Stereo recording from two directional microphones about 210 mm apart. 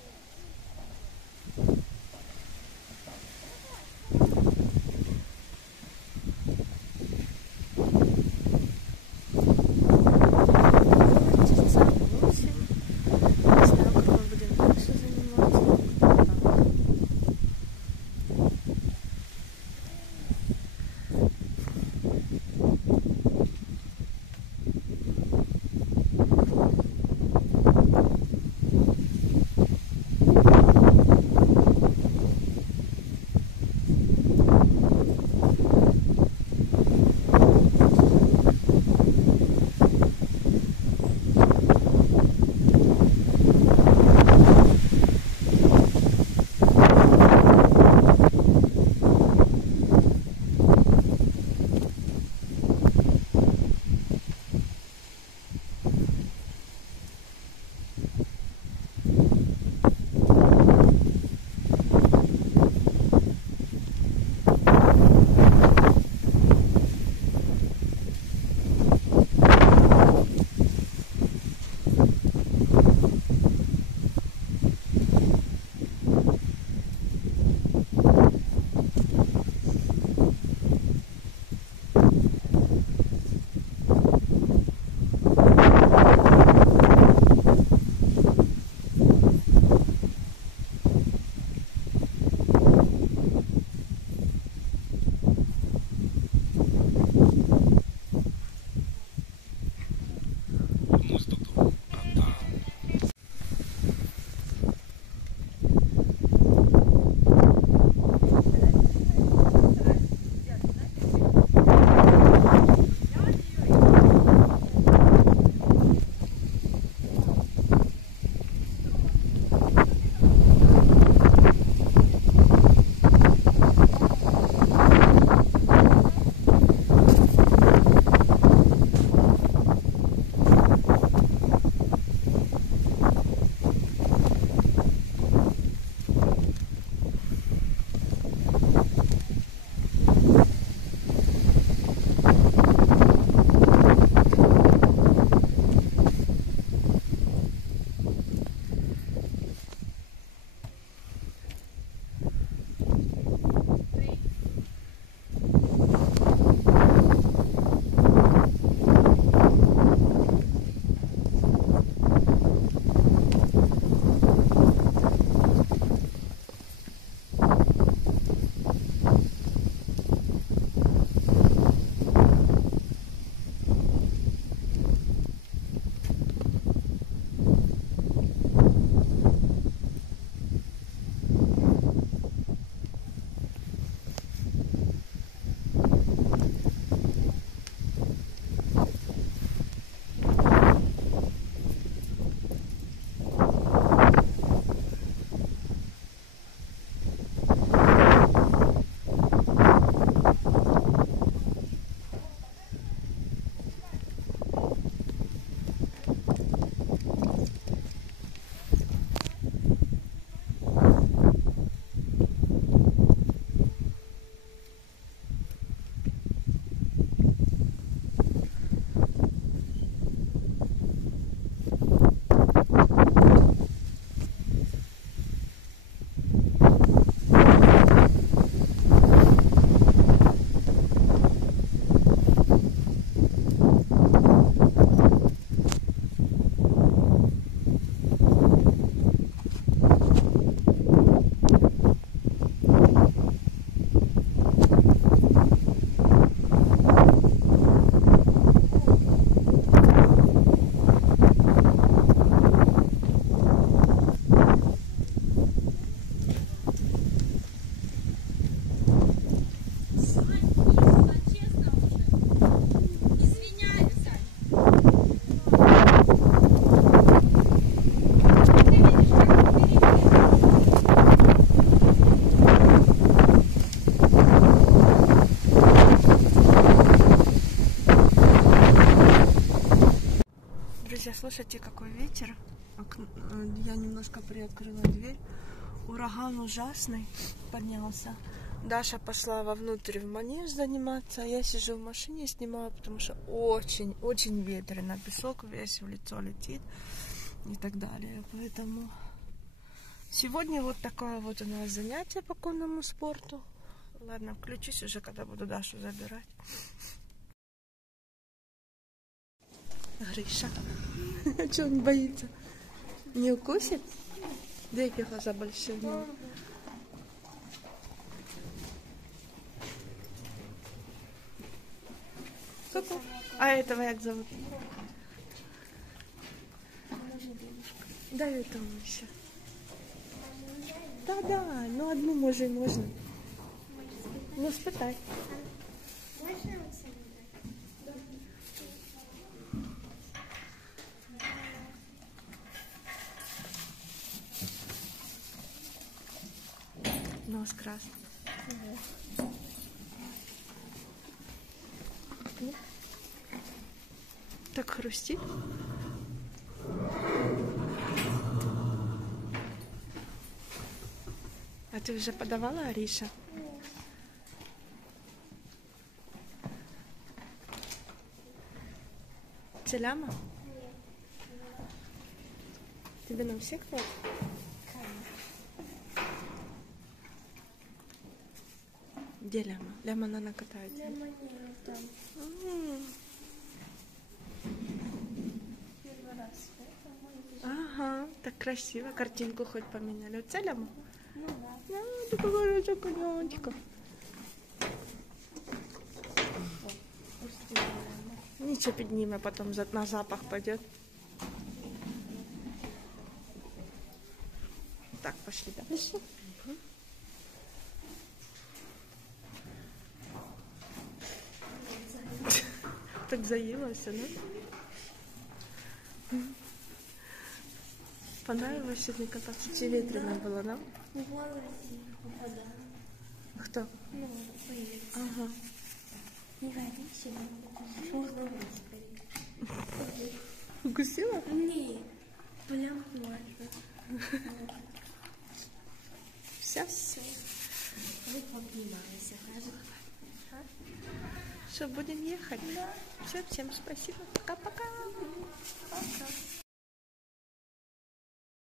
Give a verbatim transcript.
Друзья, слушайте, какой ветер. Я немножко приоткрыла дверь. Ураган ужасный поднялся. Даша пошла вовнутрь в манеж заниматься, а я сижу в машине, снимаю, потому что очень-очень ветрено. Песок весь в лицо летит и так далее. Поэтому сегодня вот такое вот у нас занятие по конному спорту. Ладно, включусь уже, когда буду Дашу забирать. Гриша. Чего он боится? Не укусит? Да какие глаза большие. Ку-ку. А этого как зовут? Дай этому еще. Да-да, ну одну може и можно. Ну спытай. Нос красный. Да. Так хрустит. А ты уже подавала, Ариша? Целяма? Нет. Тебе на всех хватит? Где ляма? Ляма она накатает. Ляма нет там. М-м-м. Первый раз. Ага, так красиво. Картинку хоть поменяли. Вот це ляма? Ну да. А, такая хорошая конячка. Ничего поднимем, потом на запах пойдет. Так, пошли дальше. Угу. Так заелася, да? Понравилось сегодня кататься? Чи ветрено было, да? Кто? Ну, ага. Не годится, можно выйти. Укусила? Нет, прям можно. Все? Все. Мы поднимаемся. Что, будем ехать? Да. Все, всем спасибо. Пока-пока. Пока.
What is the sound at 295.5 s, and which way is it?
Speech, centre (ahead or behind).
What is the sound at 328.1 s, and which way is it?
A woman's voice, 10° right (ahead or behind).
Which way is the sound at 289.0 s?
10° right (ahead or behind).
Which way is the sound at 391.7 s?
5° left (ahead or behind).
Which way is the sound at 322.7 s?
10° left (ahead or behind).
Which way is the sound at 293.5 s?
20° left (ahead or behind).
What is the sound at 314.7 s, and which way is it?
Speech, centre (ahead or behind).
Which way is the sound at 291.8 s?
Centre (ahead or behind).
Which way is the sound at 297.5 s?
20° left (ahead or behind).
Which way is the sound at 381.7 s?
55° right (ahead or behind).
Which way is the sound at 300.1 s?
20° left (ahead or behind).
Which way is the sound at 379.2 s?
Centre (ahead or behind).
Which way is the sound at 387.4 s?
10° left (ahead or behind).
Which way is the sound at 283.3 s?
15° right (ahead or behind).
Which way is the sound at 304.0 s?
5° left (ahead or behind).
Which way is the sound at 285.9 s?
Centre (ahead or behind).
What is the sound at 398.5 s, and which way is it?
Speech, 10° left (ahead or behind).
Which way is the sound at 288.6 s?
Centre (ahead or behind).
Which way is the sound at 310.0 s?
Centre (ahead or behind).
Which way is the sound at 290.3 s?
20° right (ahead or behind).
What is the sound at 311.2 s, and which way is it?
A woman's voice, 20° right (ahead or behind).